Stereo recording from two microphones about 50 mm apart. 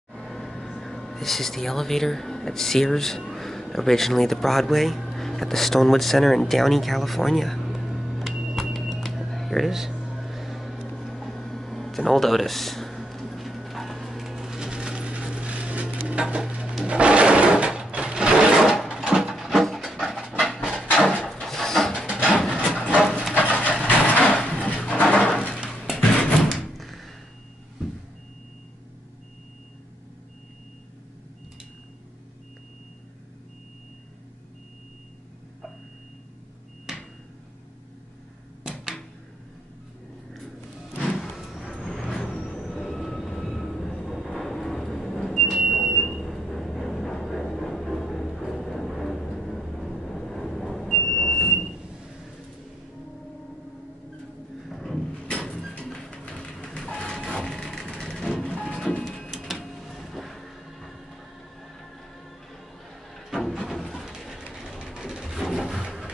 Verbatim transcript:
This is the elevator at Sears, originally the Broadway, at the Stonewood Center in Downey, California. Here it is. It's an old Otis.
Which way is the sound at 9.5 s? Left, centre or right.
Centre.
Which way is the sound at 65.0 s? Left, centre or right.
Centre.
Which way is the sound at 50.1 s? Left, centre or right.
Centre.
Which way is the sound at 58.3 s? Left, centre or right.
Left.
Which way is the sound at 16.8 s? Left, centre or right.
Right.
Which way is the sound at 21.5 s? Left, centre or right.
Centre.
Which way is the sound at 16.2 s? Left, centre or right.
Right.